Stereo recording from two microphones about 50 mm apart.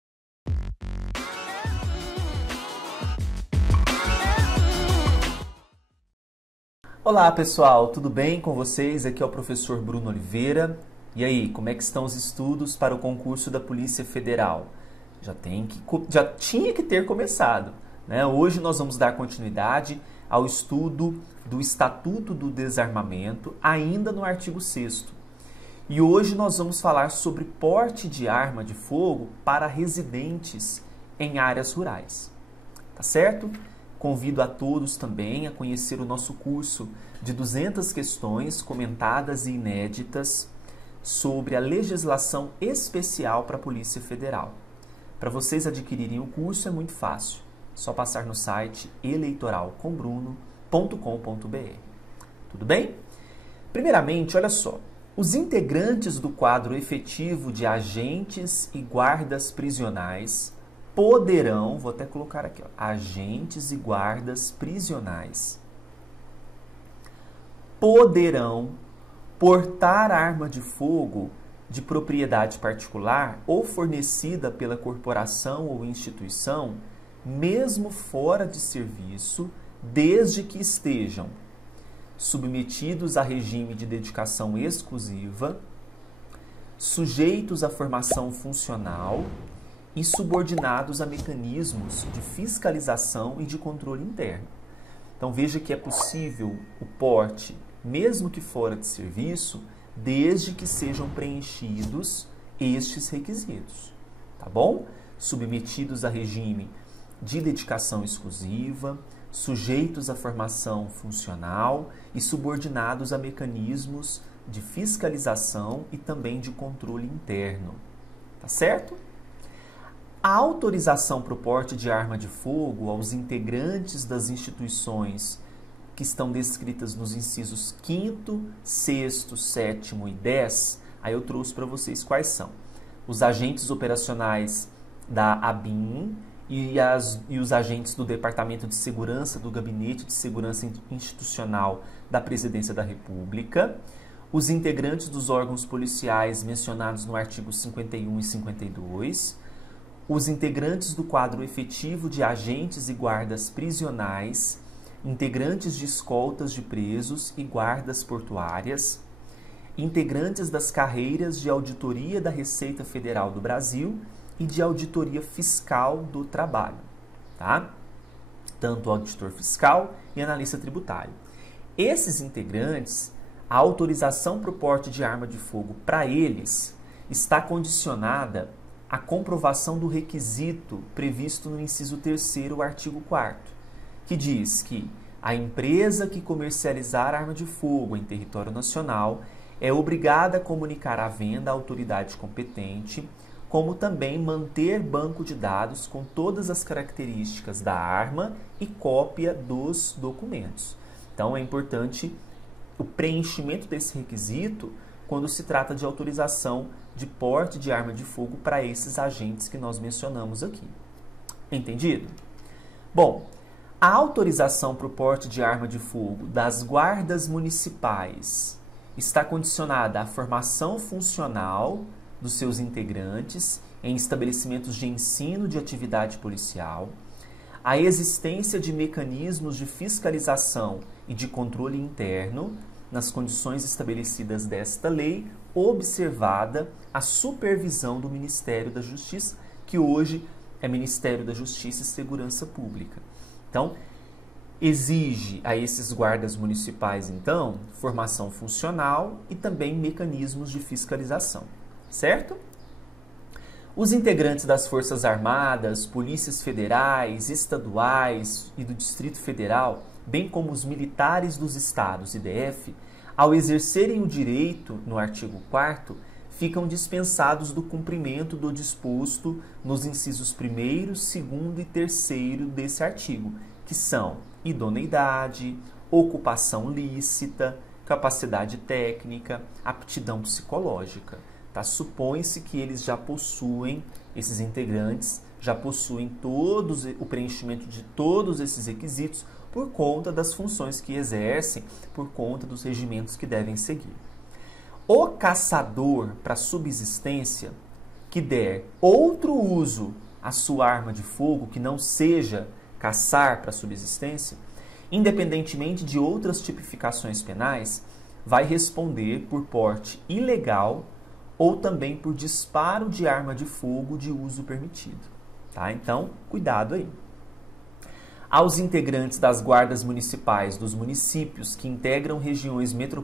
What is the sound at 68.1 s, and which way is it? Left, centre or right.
Speech, right.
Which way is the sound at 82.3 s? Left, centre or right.
Right.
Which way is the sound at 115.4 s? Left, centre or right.
Right.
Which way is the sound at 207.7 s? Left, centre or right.
Right.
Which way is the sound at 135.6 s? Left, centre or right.
Right.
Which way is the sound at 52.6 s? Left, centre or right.
Right.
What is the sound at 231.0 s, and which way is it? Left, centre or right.
Speech, right.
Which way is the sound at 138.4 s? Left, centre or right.
Right.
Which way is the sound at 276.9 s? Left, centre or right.
Right.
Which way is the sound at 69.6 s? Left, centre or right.
Right.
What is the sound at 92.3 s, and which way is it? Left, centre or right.
A woman's voice, right.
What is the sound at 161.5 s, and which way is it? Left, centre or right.
Speech, right.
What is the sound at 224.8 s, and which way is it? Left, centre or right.
Speech, right.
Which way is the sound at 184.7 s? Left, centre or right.
Right.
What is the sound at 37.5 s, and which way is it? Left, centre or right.
Speech, right.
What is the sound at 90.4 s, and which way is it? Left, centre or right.
Speech, right.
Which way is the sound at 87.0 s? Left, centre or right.
Right.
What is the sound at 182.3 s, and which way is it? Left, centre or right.
Speech, right.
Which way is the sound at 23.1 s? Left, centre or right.
Right.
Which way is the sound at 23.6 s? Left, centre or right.
Right.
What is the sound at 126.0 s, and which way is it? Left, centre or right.
Speech, right.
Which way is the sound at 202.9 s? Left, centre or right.
Right.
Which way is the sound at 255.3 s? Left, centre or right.
Right.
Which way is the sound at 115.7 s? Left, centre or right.
Right.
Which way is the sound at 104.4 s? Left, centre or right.
Right.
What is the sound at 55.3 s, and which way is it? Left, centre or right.
A woman's voice, right.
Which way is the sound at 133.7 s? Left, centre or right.
Right.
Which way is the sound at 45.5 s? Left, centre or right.
Right.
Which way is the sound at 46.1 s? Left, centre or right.
Right.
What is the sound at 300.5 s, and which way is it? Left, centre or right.
Speech, right.